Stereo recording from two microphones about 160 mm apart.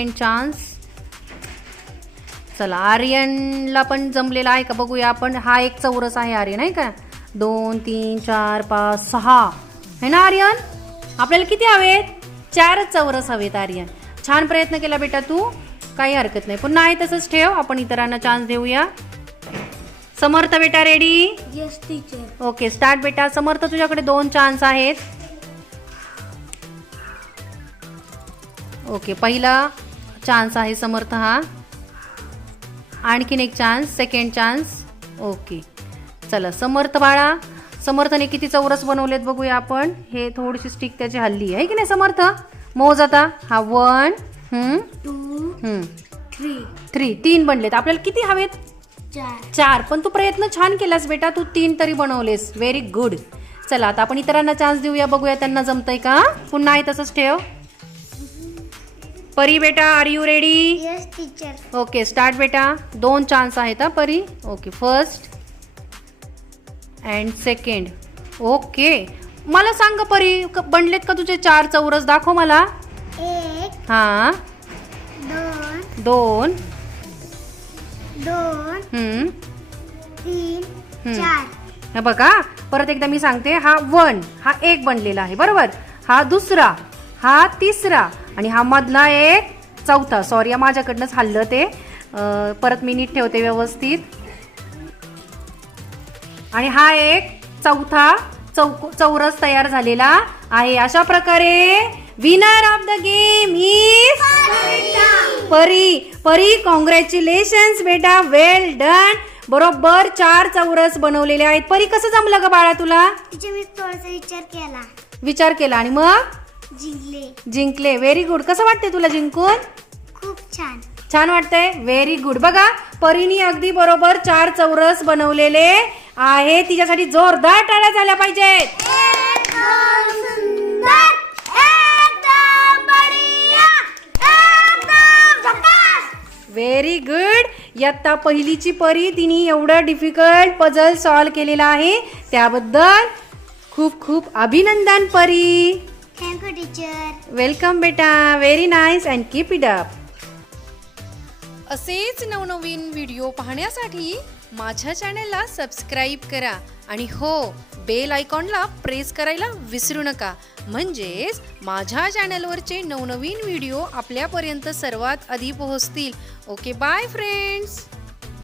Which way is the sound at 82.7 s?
15° right (ahead or behind).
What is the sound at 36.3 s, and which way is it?
Speech, 10° right (ahead or behind).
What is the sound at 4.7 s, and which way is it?
A woman's voice, 10° right (ahead or behind).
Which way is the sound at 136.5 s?
Centre (ahead or behind).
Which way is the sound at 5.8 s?
5° left (ahead or behind).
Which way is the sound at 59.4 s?
5° left (ahead or behind).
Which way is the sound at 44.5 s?
Centre (ahead or behind).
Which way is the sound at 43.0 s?
20° right (ahead or behind).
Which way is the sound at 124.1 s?
5° left (ahead or behind).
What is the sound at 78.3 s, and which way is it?
A woman's voice, centre (ahead or behind).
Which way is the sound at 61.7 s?
15° right (ahead or behind).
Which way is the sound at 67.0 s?
5° right (ahead or behind).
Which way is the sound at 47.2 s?
15° right (ahead or behind).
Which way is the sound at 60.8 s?
20° left (ahead or behind).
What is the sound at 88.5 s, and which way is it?
Speech, 5° right (ahead or behind).